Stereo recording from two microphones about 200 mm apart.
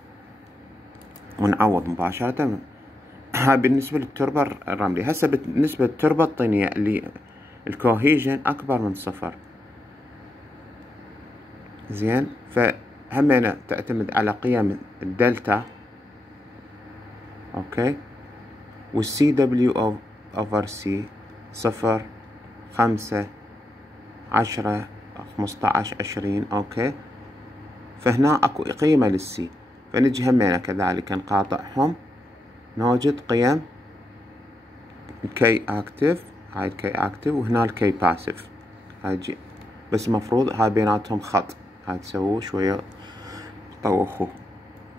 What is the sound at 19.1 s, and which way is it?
Speech, 15° right (ahead or behind).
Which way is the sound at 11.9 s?
10° right (ahead or behind).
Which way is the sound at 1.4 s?
15° right (ahead or behind).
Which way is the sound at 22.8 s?
15° right (ahead or behind).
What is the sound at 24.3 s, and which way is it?
Speech, 15° right (ahead or behind).